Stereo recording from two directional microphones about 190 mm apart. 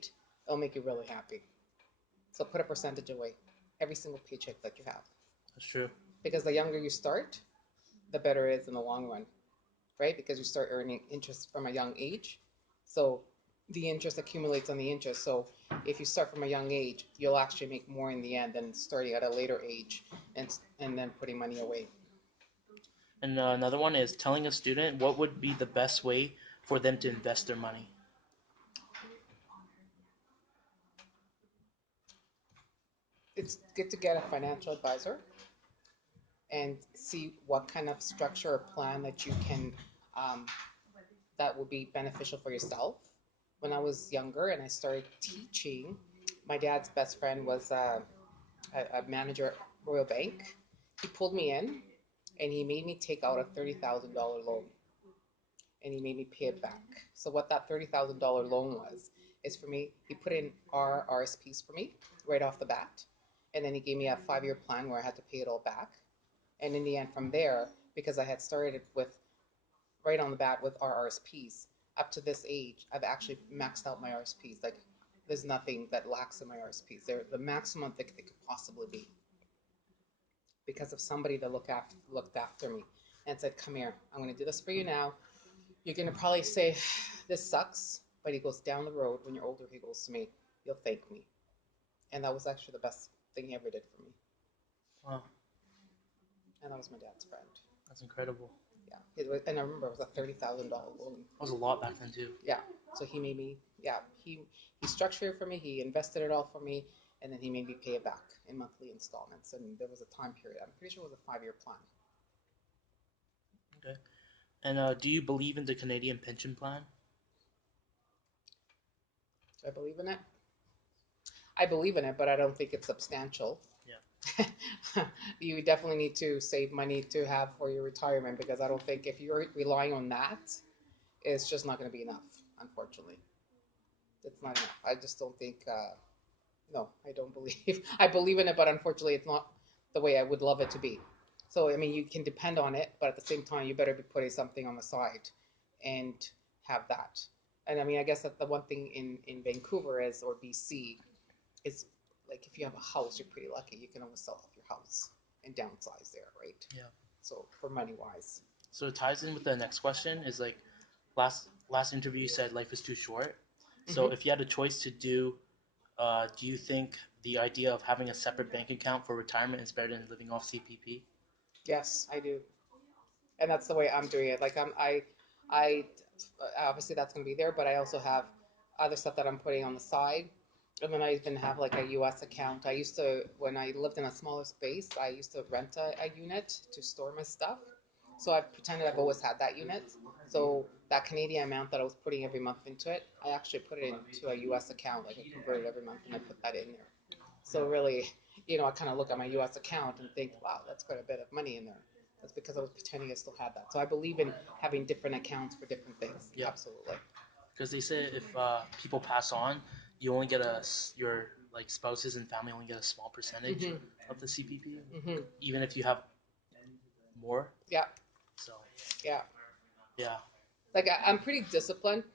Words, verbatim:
it'll make you really happy. So put a percentage away every single paycheck that you have. That's true. Because the younger you start, the better it is in the long run, right? Because you start earning interest from a young age. So the interest accumulates on the interest. So if you start from a young age, you'll actually make more in the end than starting at a later age and and then putting money away. And uh, another one is telling a student what would be the best way for them to invest their money. It's good to get a financial advisor and see what kind of structure or plan that you can, um, that will be beneficial for yourself. When I was younger and I started teaching, my dad's best friend was uh, a, a manager at Royal Bank. He pulled me in and he made me take out a thirty thousand dollars loan and he made me pay it back. So what that thirty thousand dollars loan was, is for me, he put in our R S Ps for me right off the bat. And then he gave me a five-year plan where I had to pay it all back. And in the end, from there, because I had started with, right on the bat with our R S Ps, up to this age, I've actually maxed out my R S Ps. Like, there's nothing that lacks in my R S Ps. They're the maximum that they could possibly be. Because of somebody that look after, looked after me and said, come here, I'm going to do this for you now. You're going to probably say, this sucks. But he goes, down the road, when you're older, he goes to me, you'll thank me. And that was actually the best thing he ever did for me. Wow. And that was my dad's friend. That's incredible. Yeah. It was, and I remember it was a thirty thousand dollars loan. That was a lot back then, too. Yeah. So he made me, yeah, he, he structured it for me. He invested it all for me. And then he made me pay it back in monthly installments. And there was a time period. I'm pretty sure it was a five-year plan. Okay. And uh, do you believe in the Canadian pension plan? Do I believe in it? I believe in it, but I don't think it's substantial. Yeah. You definitely need to save money to have for your retirement, because I don't think if you're relying on that, it's just not going to be enough, unfortunately. It's not enough. I just don't think, uh, no, I don't believe. I believe in it, but unfortunately it's not the way I would love it to be. So, I mean, you can depend on it, but at the same time, you better be putting something on the side and have that. And I mean, I guess that the one thing in, in Vancouver is, or B C, is like if you have a house, you're pretty lucky. You can always sell off your house and downsize there, right? Yeah. So for money wise. So it ties in with the next question. Is like last last interview you said life is too short. So mm-hmm. if you had a choice to do, uh, do you think the idea of having a separate bank account for retirement is better than living off C P P? Yes, I do. And that's the way I'm doing it. Like I'm, I, I, obviously that's going to be there, but I also have other stuff that I'm putting on the side. And then I even have like a U S account. I used to, when I lived in a smaller space, I used to rent a, a unit to store my stuff. So I've pretended I've always had that unit. So that Canadian amount that I was putting every month into it, I actually put it into a U S account. Like I converted every month and I put that in there. So really, you know, I kind of look at my U S account and think, wow, that's quite a bit of money in there. That's because I was pretending I still had that. So I believe in having different accounts for different things. Yeah. Absolutely. Because they say if uh, people pass on, you only get a, your like spouses and family only get a small percentage mm-hmm. of the C P P, mm-hmm. even if you have more. Yeah. So. Yeah. Yeah. Like I, I'm pretty disciplined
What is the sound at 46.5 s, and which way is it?
Speech, 50° left (ahead or behind).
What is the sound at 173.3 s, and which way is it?
Speech, 50° left (ahead or behind).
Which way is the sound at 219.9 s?
25° left (ahead or behind).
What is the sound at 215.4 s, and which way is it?
Speech, 20° left (ahead or behind).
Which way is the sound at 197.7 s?
50° left (ahead or behind).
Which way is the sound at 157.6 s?
35° left (ahead or behind).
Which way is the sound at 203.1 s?
50° left (ahead or behind).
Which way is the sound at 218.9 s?
45° left (ahead or behind).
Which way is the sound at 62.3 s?
50° left (ahead or behind).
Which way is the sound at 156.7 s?
25° left (ahead or behind).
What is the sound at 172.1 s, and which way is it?
Speech, 50° left (ahead or behind).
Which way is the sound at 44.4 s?
50° left (ahead or behind).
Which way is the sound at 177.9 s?
45° left (ahead or behind).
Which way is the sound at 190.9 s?
50° left (ahead or behind).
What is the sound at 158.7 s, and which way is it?
Speech, 20° left (ahead or behind).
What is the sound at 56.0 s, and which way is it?
Speech, 50° left (ahead or behind).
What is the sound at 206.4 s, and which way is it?
Speech, 25° left (ahead or behind).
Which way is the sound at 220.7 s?
50° left (ahead or behind).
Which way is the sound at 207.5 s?
20° left (ahead or behind).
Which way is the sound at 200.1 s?
50° left (ahead or behind).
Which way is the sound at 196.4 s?
50° left (ahead or behind).